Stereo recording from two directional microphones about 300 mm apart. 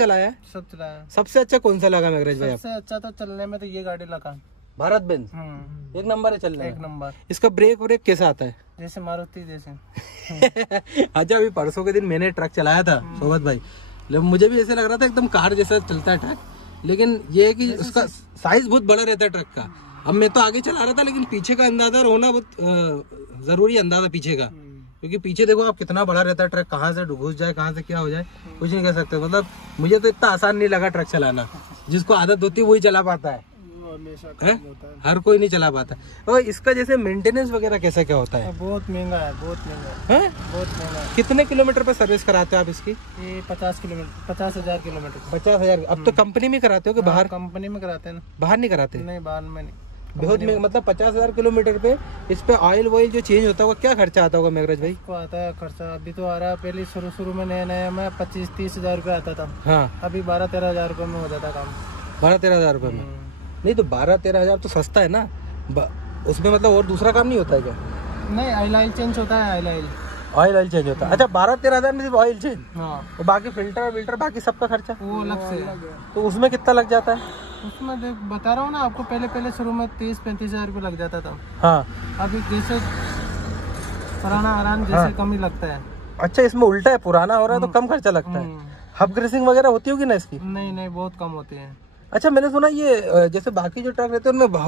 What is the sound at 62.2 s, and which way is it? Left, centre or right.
Speech, right.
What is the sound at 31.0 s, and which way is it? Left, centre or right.
Speech, centre.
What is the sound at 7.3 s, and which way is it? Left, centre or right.
Speech, right.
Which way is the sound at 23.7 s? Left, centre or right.
Left.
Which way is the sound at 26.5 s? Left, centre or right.
Centre.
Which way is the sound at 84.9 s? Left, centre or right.
Centre.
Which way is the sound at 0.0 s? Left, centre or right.
Right.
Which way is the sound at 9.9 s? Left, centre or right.
Right.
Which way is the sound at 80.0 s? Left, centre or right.
Centre.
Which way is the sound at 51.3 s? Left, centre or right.
Right.